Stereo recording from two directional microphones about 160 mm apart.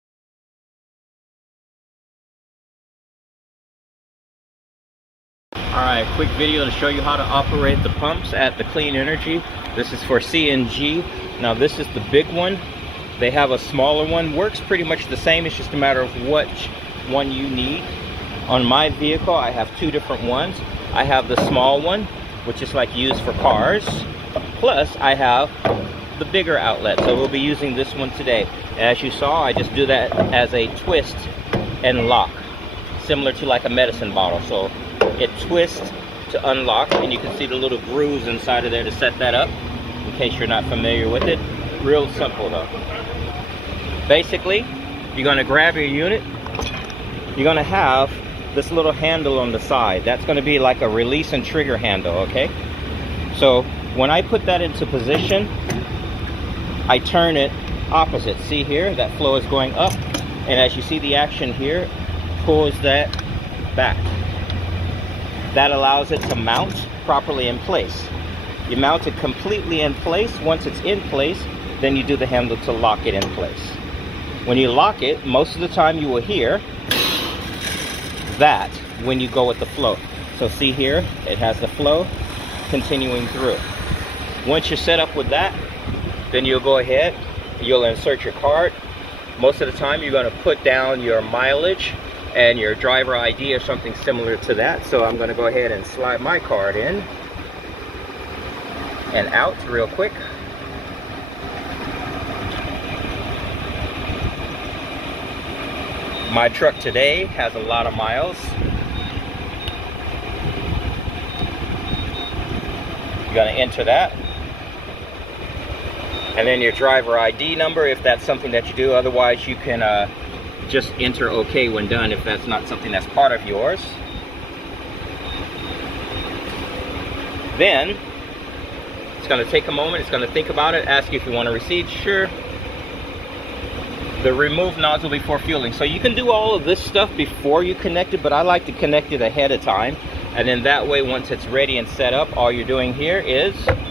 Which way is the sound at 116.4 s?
5° left (ahead or behind).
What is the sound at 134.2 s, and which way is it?
Speech, centre (ahead or behind).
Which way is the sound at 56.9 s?
5° left (ahead or behind).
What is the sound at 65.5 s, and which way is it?
Speech, 15° left (ahead or behind).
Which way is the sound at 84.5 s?
5° left (ahead or behind).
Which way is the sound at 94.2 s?
25° right (ahead or behind).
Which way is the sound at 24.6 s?
Centre (ahead or behind).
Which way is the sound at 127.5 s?
5° left (ahead or behind).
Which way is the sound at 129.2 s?
Centre (ahead or behind).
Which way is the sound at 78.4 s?
Centre (ahead or behind).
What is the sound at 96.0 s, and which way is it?
Speech, 15° right (ahead or behind).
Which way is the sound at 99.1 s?
25° right (ahead or behind).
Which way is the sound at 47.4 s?
5° right (ahead or behind).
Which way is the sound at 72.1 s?
5° left (ahead or behind).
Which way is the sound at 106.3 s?
10° left (ahead or behind).